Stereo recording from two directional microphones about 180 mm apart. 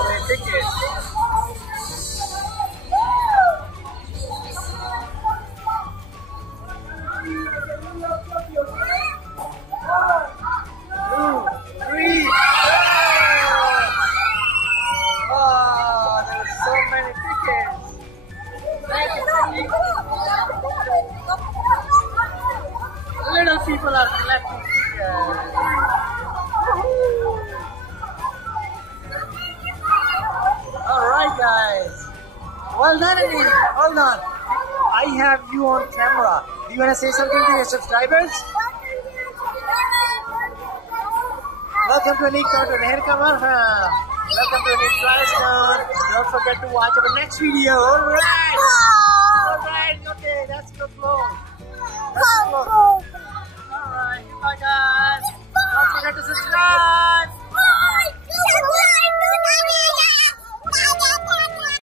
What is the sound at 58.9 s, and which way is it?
Music, 40° right (ahead or behind).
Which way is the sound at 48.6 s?
5° left (ahead or behind).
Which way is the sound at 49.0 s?
25° right (ahead or behind).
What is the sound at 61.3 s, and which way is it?
Music, 20° right (ahead or behind).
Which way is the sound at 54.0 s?
5° right (ahead or behind).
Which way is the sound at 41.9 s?
20° right (ahead or behind).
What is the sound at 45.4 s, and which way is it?
Speech, 15° right (ahead or behind).